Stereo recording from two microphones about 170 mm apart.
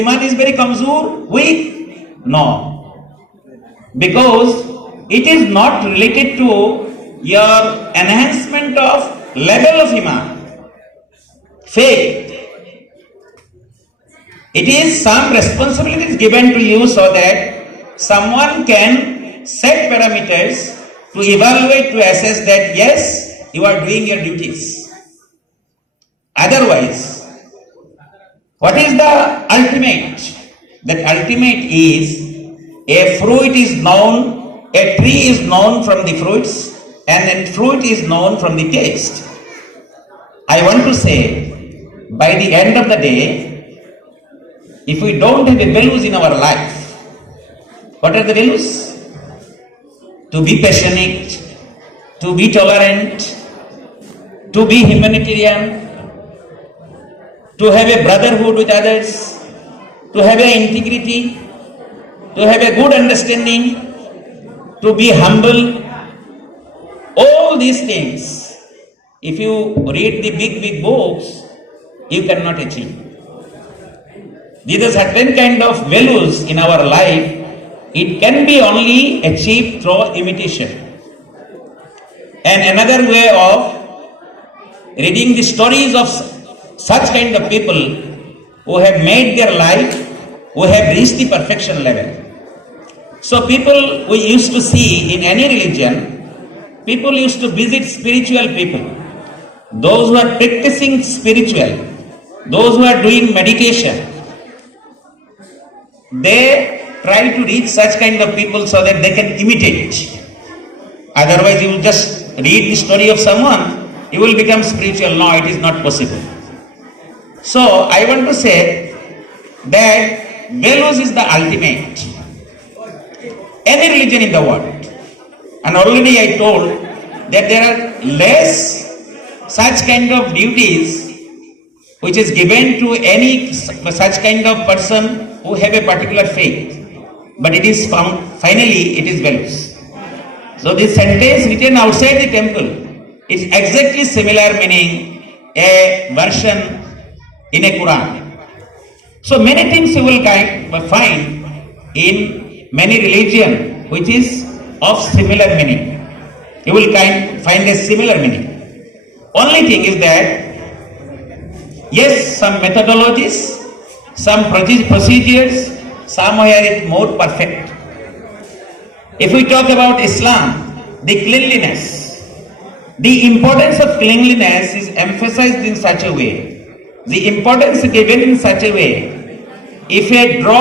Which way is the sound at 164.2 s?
45° left (ahead or behind).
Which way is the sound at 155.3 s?
45° left (ahead or behind).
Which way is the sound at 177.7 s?
45° left (ahead or behind).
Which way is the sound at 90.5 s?
40° left (ahead or behind).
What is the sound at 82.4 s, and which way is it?
A woman's voice, 40° left (ahead or behind).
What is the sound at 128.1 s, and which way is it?
A man's voice, 45° left (ahead or behind).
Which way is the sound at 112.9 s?
50° left (ahead or behind).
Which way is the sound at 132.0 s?
45° left (ahead or behind).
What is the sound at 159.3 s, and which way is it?
Speech, 45° left (ahead or behind).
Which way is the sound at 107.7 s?
45° left (ahead or behind).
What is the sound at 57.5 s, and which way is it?
A man's voice, 40° left (ahead or behind).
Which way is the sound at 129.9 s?
45° left (ahead or behind).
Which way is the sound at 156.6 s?
45° left (ahead or behind).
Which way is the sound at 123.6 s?
45° left (ahead or behind).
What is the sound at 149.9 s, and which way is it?
Speech, 45° left (ahead or behind).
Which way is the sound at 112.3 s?
50° left (ahead or behind).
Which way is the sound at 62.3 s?
40° left (ahead or behind).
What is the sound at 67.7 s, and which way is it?
A man's voice, 40° left (ahead or behind).